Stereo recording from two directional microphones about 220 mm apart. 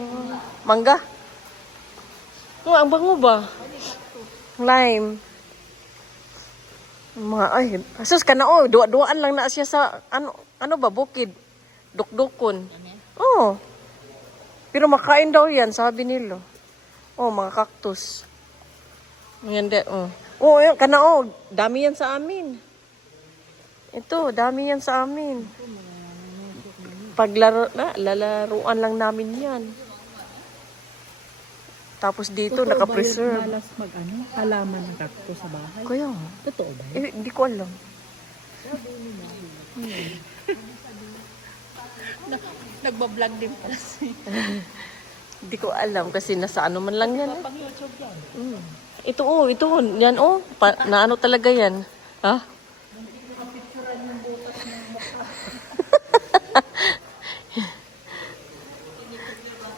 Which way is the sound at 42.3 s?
35° right (ahead or behind).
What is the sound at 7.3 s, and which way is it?
Speech, 10° left (ahead or behind).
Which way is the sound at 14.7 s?
10° left (ahead or behind).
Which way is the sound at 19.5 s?
25° left (ahead or behind).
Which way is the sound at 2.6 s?
30° left (ahead or behind).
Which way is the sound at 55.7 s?
10° left (ahead or behind).